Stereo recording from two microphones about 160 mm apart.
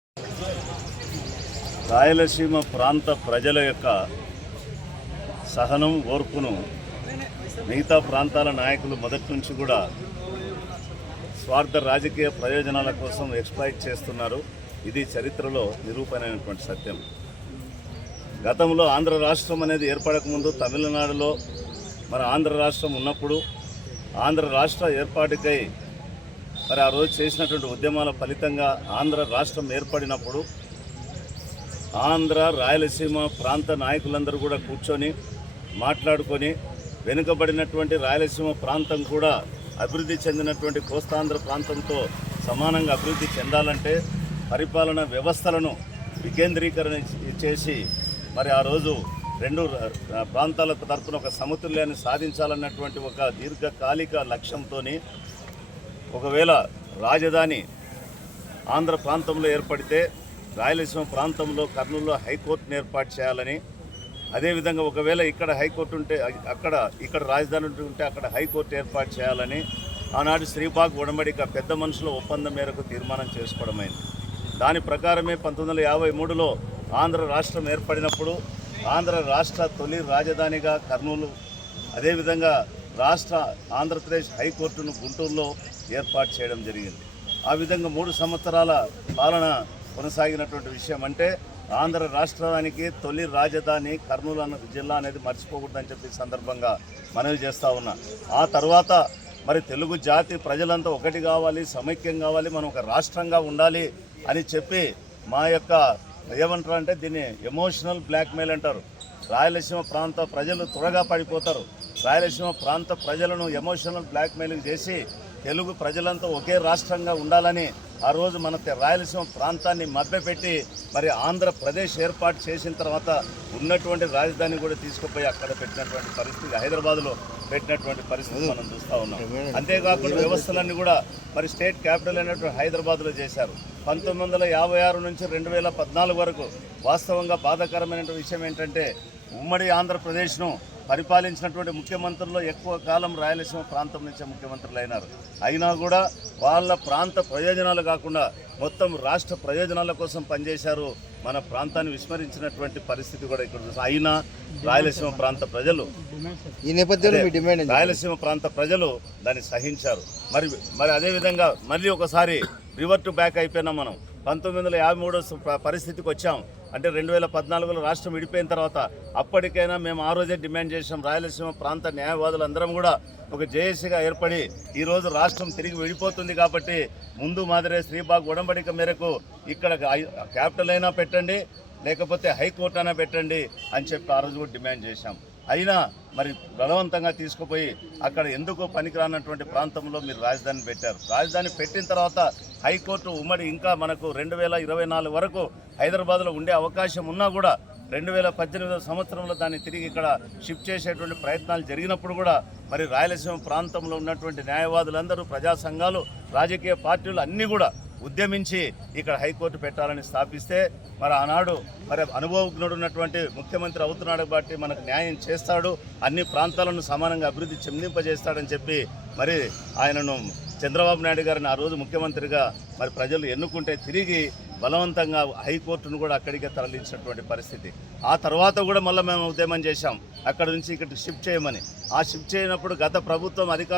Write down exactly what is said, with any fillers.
రాయలసీమ ప్రాంత ప్రజల యొక్క సహనం ఓర్పును మిగతా ప్రాంతాల నాయకులు మొదటి నుంచి కూడా స్వార్థ రాజకీయ ప్రయోజనాల కోసం ఎక్స్‌ప్లాయిట్ చేస్తున్నారు. ఇది చరిత్రలో నిరూపణమైనటువంటి సత్యం. గతంలో ఆంధ్ర రాష్ట్రం అనేది ఏర్పడకముందు తమిళనాడులో మన ఆంధ్ర రాష్ట్రం ఉన్నప్పుడు ఆంధ్ర రాష్ట్ర ఏర్పాటుకై మరి ఆ రోజు చేసినటువంటి ఉద్యమాల ఫలితంగా ఆంధ్ర రాష్ట్రం ఏర్పడినప్పుడు ఆంధ్ర రాయలసీమ ప్రాంత నాయకులందరూ కూడా కూర్చొని మాట్లాడుకొని వెనుకబడినటువంటి రాయలసీమ ప్రాంతం కూడా అభివృద్ధి చెందినటువంటి కోస్తాంధ్ర ప్రాంతంతో సమానంగా అభివృద్ధి చెందాలంటే పరిపాలన వ్యవస్థలను వికేంద్రీకరణ చేసి మరి ఆ రోజు రెండు ప్రాంతాల తరపున ఒక సమతుల్యాన్ని సాధించాలన్నటువంటి ఒక దీర్ఘకాలిక లక్ష్యంతో ఒకవేళ రాజధాని ఆంధ్ర ప్రాంతంలో ఏర్పడితే రాయలసీమ ప్రాంతంలో కర్నూలులో హైకోర్టును ఏర్పాటు చేయాలని, అదేవిధంగా ఒకవేళ ఇక్కడ హైకోర్టు ఉంటే అక్కడ ఇక్కడ రాజధాని ఉంటే అక్కడ హైకోర్టు ఏర్పాటు చేయాలని ఆనాడు శ్రీబాగ్ ఉడంబడిక పెద్ద మనుషుల ఒప్పందం మేరకు తీర్మానం చేసుకోవడమైంది. దాని ప్రకారమే పంతొమ్మిది వందల యాభై మూడులో ఆంధ్ర రాష్ట్రం ఏర్పడినప్పుడు ఆంధ్ర రాష్ట్ర తొలి రాజధానిగా కర్నూలు, అదేవిధంగా రాష్ట్ర ఆంధ్రప్రదేశ్ హైకోర్టును గుంటూరులో ఏర్పాటు చేయడం జరిగింది. ఆ విధంగా మూడు సంవత్సరాల పాలన కొనసాగినటువంటి విషయం. అంటే ఆంధ్ర రాష్ట్రానికి తొలి రాజధాని కర్నూలు అన్న జిల్లా అనేది మర్చిపోకూడదని చెప్పి సందర్భంగా మనవి చేస్తూ ఉన్నా. ఆ తర్వాత మరి తెలుగు జాతి ప్రజలంతా ఒకటి కావాలి, సమైక్యం కావాలి, మనం ఒక రాష్ట్రంగా ఉండాలి అని చెప్పి మా యొక్క ఏమంటారు అంటే దీన్ని ఎమోషనల్ బ్లాక్మెయిల్ అంటారు. రాయలసీమ ప్రాంత ప్రజలు త్వరగా పడిపోతారు. రాయలసీమ ప్రాంత ప్రజలను ఎమోషనల్ బ్లాక్మెయిలింగ్ చేసి తెలుగు ప్రజలంతా ఒకే రాష్ట్రంగా ఉండాలని ఆ రోజు మన రాయలసీమ ప్రాంతాన్ని మభ్యపెట్టి మరి ఆంధ్రప్రదేశ్ ఏర్పాటు చేసిన తర్వాత ఉన్నటువంటి రాజధాని కూడా తీసుకుపోయి అక్కడ పెట్టినటువంటి పరిస్థితి, హైదరాబాద్లో పెట్టినటువంటి పరిస్థితి మనం చూస్తూ ఉన్నాం. అంతేకాకుండా వ్యవస్థలన్నీ కూడా మరి స్టేట్ క్యాపిటల్ అయినటువంటి హైదరాబాద్లో చేశారు. పంతొమ్మిది వందల యాభై ఆరు నుంచి రెండు వేల పద్నాలుగు వరకు వాస్తవంగా బాధాకరమైన విషయం ఏంటంటే ఉమ్మడి ఆంధ్రప్రదేశ్ను పరిపాలించినటువంటి ముఖ్యమంత్రుల్లో ఎక్కువ కాలం రాయలసీమ ప్రాంతం నుంచే ముఖ్యమంత్రులు అయినారు. అయినా కూడా వాళ్ళ ప్రాంత ప్రయోజనాలు కాకుండా మొత్తం రాష్ట్ర ప్రయోజనాల కోసం పనిచేశారు. మన ప్రాంతాన్ని విస్మరించినటువంటి పరిస్థితి కూడా ఇక్కడ చూస్తాం. అయినా రాయలసీమ ప్రాంత ప్రజలు ఈ నేపథ్యంలో రాయలసీమ ప్రాంత ప్రజలు దాన్ని సహించారు. మరి మరి అదేవిధంగా మళ్ళీ ఒకసారి రివర్ట్ బ్యాక్ అయిపోయినాం మనం. పంతొమ్మిది వందల యాభై మూడో పరిస్థితికి వచ్చాం. అంటే రెండు వేల పద్నాలుగులో రాష్ట్రం విడిపోయిన తర్వాత అప్పటికైనా మేము ఆ రోజే డిమాండ్ చేసాం. రాయలసీమ ప్రాంత న్యాయవాదులు అందరం కూడా ఒక జేఏసీగా ఏర్పడి ఈరోజు రాష్ట్రం తిరిగి విడిపోతుంది కాబట్టి ముందు మాదిరే శ్రీబాగ్ ఉడంబడిక మేరకు ఇక్కడ క్యాపిటల్ అయినా పెట్టండి, లేకపోతే హైకోర్టు అయినా పెట్టండి అని చెప్పి ఆ రోజు కూడా డిమాండ్ చేశాం. అయినా మరి బలవంతంగా తీసుకుపోయి అక్కడ ఎందుకో పనికిరానటువంటి ప్రాంతంలో మీరు రాజధాని పెట్టారు. రాజధాని పెట్టిన తర్వాత హైకోర్టు ఉమ్మడి ఇంకా మనకు రెండు వేల ఇరవై నాలుగు వరకు హైదరాబాద్లో ఉండే అవకాశం ఉన్నా కూడా రెండు వేల పద్దెనిమిదవ సంవత్సరంలో దాన్ని తిరిగి ఇక్కడ షిఫ్ట్ చేసేటువంటి ప్రయత్నాలు జరిగినప్పుడు కూడా మరి రాయలసీమ ప్రాంతంలో ఉన్నటువంటి న్యాయవాదులందరూ, ప్రజా సంఘాలు, రాజకీయ పార్టీలు అన్నీ కూడా ఉద్యమించి ఇక్కడ హైకోర్టు పెట్టాలని స్థాపిస్తే మరి ఆనాడు మరి అనుభవజ్ఞుడు ఉన్నటువంటి ముఖ్యమంత్రి అవుతున్నాడు కాబట్టి మనకు న్యాయం చేస్తాడు, అన్ని ప్రాంతాలను సమానంగా అభివృద్ధి చెందింపజేస్తాడని చెప్పి మరి ఆయనను చంద్రబాబు నాయుడు గారిని ఆ రోజు ముఖ్యమంత్రిగా మరి ప్రజలు ఎన్నుకుంటే తిరిగి బలవంతంగా హైకోర్టును కూడా అక్కడికే తరలించినటువంటి పరిస్థితి. ఆ తర్వాత కూడా మళ్ళీ మేము ఉద్యమం చేశాం అక్కడ నుంచి ఇక్కడికి షిఫ్ట్ చేయమని. ఆ షిఫ్ట్ చేయనప్పుడు గత ప్రభుత్వం అధికారం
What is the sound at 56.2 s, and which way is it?
Speech, 5° left (ahead or behind).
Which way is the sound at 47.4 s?
45° left (ahead or behind).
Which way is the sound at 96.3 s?
20° left (ahead or behind).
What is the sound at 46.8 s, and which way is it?
Speech, 10° left (ahead or behind).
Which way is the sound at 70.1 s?
Centre (ahead or behind).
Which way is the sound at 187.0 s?
20° left (ahead or behind).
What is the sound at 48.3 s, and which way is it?
Speech, 10° left (ahead or behind).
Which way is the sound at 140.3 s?
20° left (ahead or behind).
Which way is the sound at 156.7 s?
65° left (ahead or behind).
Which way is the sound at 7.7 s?
5° left (ahead or behind).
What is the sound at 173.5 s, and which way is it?
Speech, 30° left (ahead or behind).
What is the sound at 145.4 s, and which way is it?
A man's voice, 20° left (ahead or behind).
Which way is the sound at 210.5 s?
10° left (ahead or behind).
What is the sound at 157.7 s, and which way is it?
A man's voice, 20° left (ahead or behind).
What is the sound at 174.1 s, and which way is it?
A man's voice, 10° left (ahead or behind).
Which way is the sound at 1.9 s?
15° left (ahead or behind).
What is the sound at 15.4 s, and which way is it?
A man's voice, 10° left (ahead or behind).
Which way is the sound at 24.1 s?
10° left (ahead or behind).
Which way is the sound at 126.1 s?
20° left (ahead or behind).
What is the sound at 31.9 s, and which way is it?
Speech, 10° left (ahead or behind).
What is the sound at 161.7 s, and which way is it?
Speech, centre (ahead or behind).